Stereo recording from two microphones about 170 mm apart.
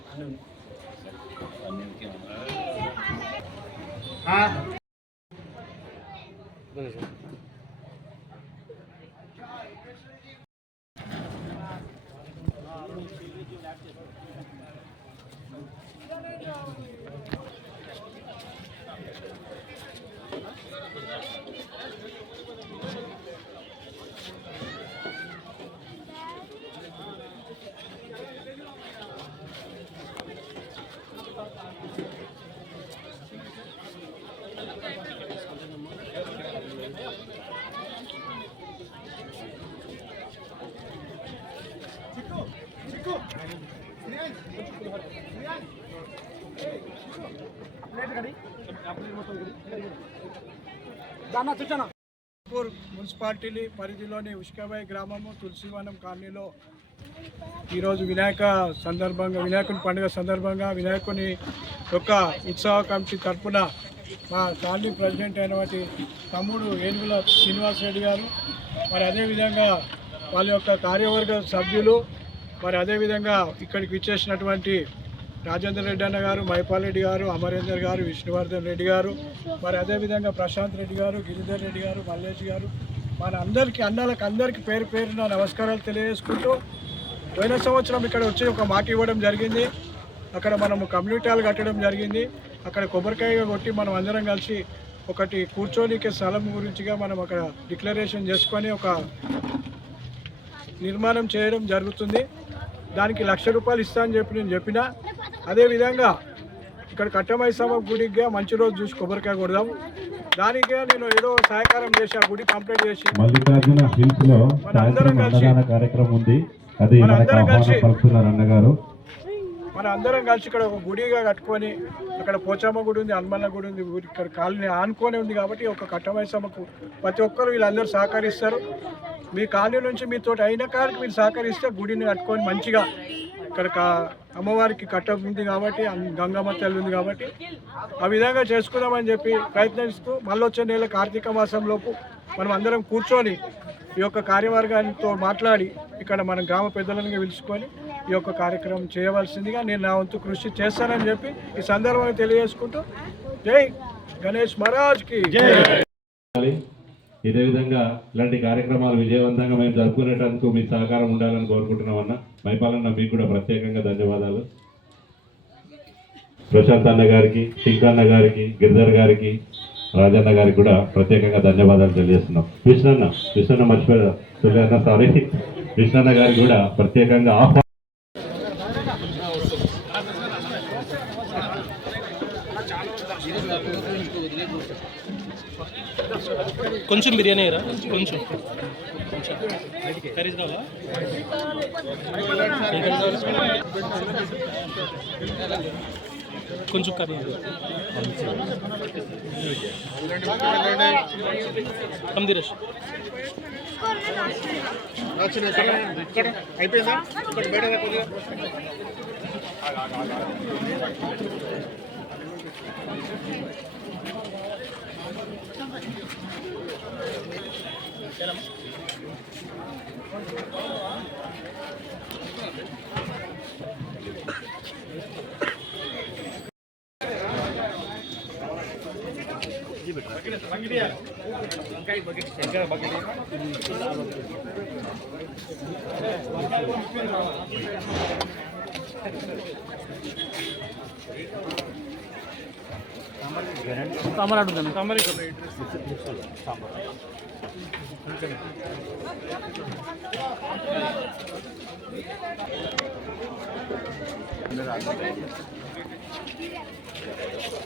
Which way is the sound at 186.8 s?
40° left (ahead or behind).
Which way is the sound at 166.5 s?
55° right (ahead or behind).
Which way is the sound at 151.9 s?
20° left (ahead or behind).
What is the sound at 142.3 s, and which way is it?
Speech, centre (ahead or behind).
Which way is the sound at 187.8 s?
50° left (ahead or behind).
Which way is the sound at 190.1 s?
50° left (ahead or behind).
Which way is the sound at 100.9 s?
5° right (ahead or behind).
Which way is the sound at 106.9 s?
15° left (ahead or behind).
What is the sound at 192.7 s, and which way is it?
Speech, 30° left (ahead or behind).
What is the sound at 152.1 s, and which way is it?
A man's voice, centre (ahead or behind).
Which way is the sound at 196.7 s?
35° left (ahead or behind).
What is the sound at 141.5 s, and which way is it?
A man's voice, 15° left (ahead or behind).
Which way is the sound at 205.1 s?
55° left (ahead or behind).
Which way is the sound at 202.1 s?
40° left (ahead or behind).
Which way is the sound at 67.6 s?
50° left (ahead or behind).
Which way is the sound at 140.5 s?
Centre (ahead or behind).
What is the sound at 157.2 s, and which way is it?
A man's voice, 55° right (ahead or behind).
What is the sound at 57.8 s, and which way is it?
Speech, centre (ahead or behind).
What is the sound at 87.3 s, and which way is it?
Speech, 10° right (ahead or behind).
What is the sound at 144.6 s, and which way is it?
A man's voice, 10° left (ahead or behind).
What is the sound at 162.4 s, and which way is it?
A man's voice, 55° right (ahead or behind).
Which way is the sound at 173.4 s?
55° right (ahead or behind).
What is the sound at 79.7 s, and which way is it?
Speech, 25° right (ahead or behind).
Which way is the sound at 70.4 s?
30° left (ahead or behind).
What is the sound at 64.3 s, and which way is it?
Speech, 20° left (ahead or behind).